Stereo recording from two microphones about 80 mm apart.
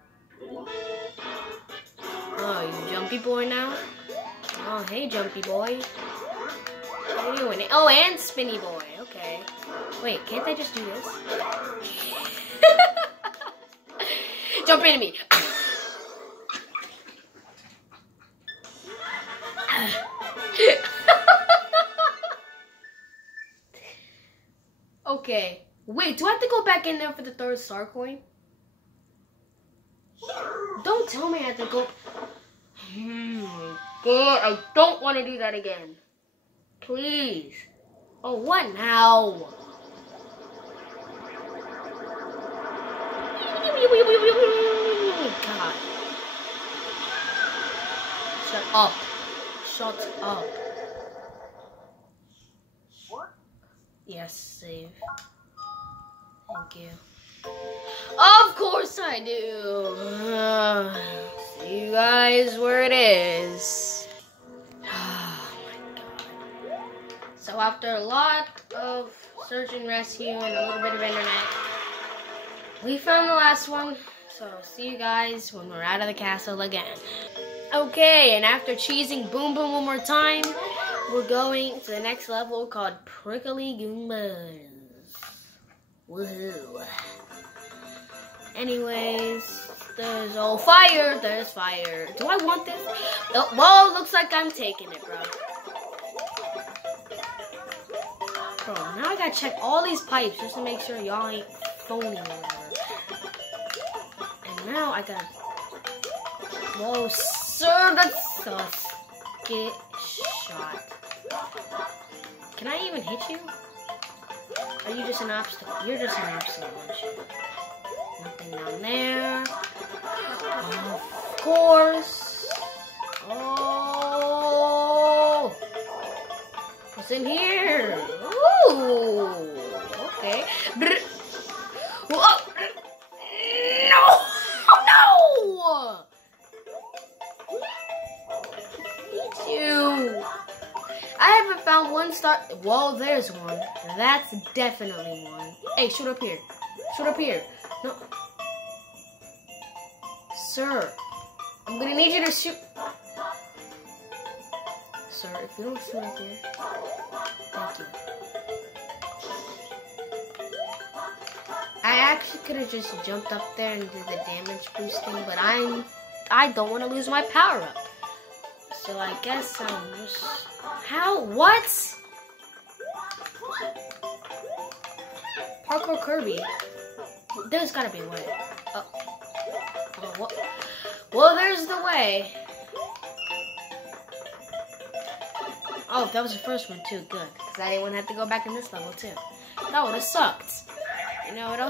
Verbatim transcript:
Oh, you jumpy boy now? Oh, hey, jumpy boy. What are you doing? Oh, and spinny boy. Okay. Wait, can't I just do this? Jump into me. Okay. Wait, do I have to go back in there for the third star coin? Don't tell me I have to go. Hmm. God, I don't want to do that again. Please. Oh, what now? God. Shut up. Shut up. What? Yes, save. Thank you. Of course I do. Uh, see you guys where it is. Oh my god. So after a lot of search and rescue and a little bit of internet, we found the last one. So see you guys when we're out of the castle again. Okay, and after cheesing Boom Boom one more time, we're going to the next level called Prickly Goombas. Woohoo. Anyways, there's oh fire, there's fire. Do I want this? Oh, well, looks like I'm taking it, bro. Bro, now I gotta check all these pipes just to make sure y'all ain't phony or whatever. And now I gotta. Whoa, sir, that's a get shot. Can I even hit you? Are you just an obstacle? You're just an obstacle, aren't you? Nothing down there. Of course. Oh. What's in here? Ooh. Okay. Whoa. No. Oh, no. Me too. I haven't found one star. Whoa, there's one. That's definitely one. Hey, shoot up here. Shoot up here. No. Sir, I'm gonna need you to shoot. Sir, if you don't shoot up here, thank you. I actually could have just jumped up there and did the damage boosting, but I'm, I don't want to lose my power up. So I guess I'm just, how, what? Parkour Kirby. There's gotta be a way. Oh. Oh, what? Well, there's the way. Oh, that was the first one too. Good. Because I didn't want to have to go back in this level too. That would have sucked. You know what else?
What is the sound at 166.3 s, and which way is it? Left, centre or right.
Speech, left.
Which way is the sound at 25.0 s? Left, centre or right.
Left.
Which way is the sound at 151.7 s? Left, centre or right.
Left.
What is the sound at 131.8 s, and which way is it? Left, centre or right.
Chuckle, left.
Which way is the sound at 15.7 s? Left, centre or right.
Left.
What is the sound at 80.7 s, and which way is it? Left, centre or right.
A woman's voice, centre.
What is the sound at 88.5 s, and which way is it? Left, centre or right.
A woman's voice, left.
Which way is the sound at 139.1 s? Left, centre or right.
Left.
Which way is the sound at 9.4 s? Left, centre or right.
Left.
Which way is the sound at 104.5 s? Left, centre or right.
Left.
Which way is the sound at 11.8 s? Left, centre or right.
Left.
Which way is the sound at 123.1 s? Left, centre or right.
Left.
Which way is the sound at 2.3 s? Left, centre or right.
Left.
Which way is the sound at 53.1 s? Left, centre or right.
Centre.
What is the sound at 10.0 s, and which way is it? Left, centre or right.
A woman's voice, left.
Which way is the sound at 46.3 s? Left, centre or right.
Right.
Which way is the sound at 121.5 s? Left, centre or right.
Left.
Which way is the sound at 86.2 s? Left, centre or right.
Left.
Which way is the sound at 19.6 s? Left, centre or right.
Left.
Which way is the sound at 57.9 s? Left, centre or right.
Centre.